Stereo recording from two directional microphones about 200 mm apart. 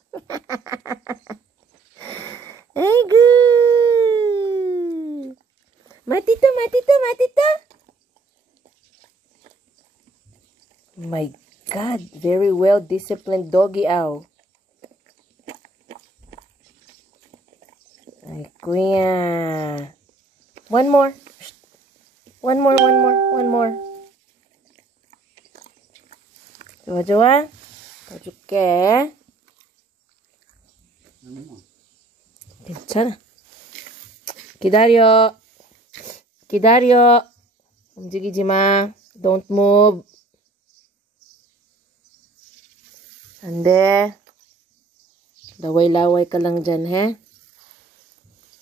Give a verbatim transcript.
Aigu. Mati tu, mati tu, mati tu. My God, very well disciplined doggy owl. Ay, kuya. One more. One more, one more, one more. 좋아, 좋아. 더 줄게. 괜찮아. 기다려. 기다려. 움직이지 마. Don't move. 안 돼. Laway-laway ka lang dyan, he?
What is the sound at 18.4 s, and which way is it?
Speech, 25° left (ahead or behind).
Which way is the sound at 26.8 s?
25° left (ahead or behind).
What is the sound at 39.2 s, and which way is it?
Speech, 35° left (ahead or behind).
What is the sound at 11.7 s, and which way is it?
Speech, 20° left (ahead or behind).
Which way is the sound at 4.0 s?
25° right (ahead or behind).